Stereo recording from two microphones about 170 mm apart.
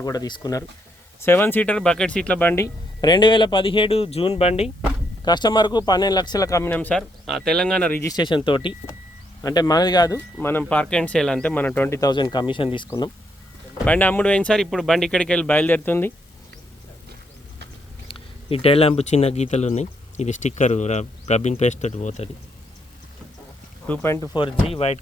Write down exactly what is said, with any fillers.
కూడా తీసుకున్నారు. Seven seater bucket సీట్ల బండి రెండు వేల పదిహేడు జూన్ బండి కస్టమర్కు పన్నెండు లక్షలకు అమ్మినాం సార్. తెలంగాణ రిజిస్ట్రేషన్ తోటి, అంటే మనది కాదు, మనం పార్క్ అండ్ సేల్ అంతే, మనం ట్వంటీ థౌజండ్ కమిషన్ తీసుకున్నాం. బండి అమ్ముడు పోయింది సార్. ఇప్పుడు బండి ఇక్కడికి వెళ్ళి బయలుదేరుతుంది. ఈ టైల్ ల్యాంప్ చిన్న గీతలు ఉన్నాయి, ఇది స్టిక్కర్ రబ్బింగ్ పేస్ట్ తోటి పోతుంది. Two point four G white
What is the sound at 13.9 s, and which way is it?
Speech, 10° left (ahead or behind).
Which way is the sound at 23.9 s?
15° left (ahead or behind).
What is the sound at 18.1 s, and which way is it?
Speech, 30° left (ahead or behind).